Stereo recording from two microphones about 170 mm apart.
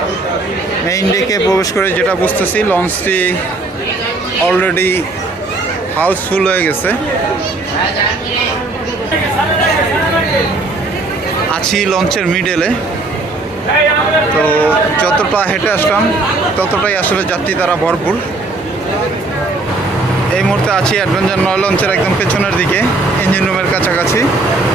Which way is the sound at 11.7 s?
Centre (ahead or behind).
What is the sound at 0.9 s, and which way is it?
Speech, 20° left (ahead or behind).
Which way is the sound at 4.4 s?
10° left (ahead or behind).